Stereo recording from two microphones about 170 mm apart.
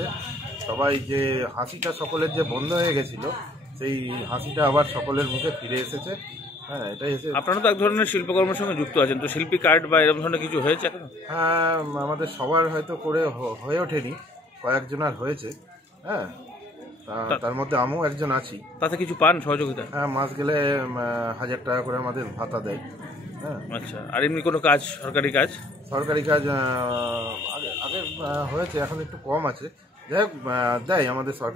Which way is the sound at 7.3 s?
15° left (ahead or behind).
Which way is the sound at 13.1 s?
30° right (ahead or behind).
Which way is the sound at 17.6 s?
30° right (ahead or behind).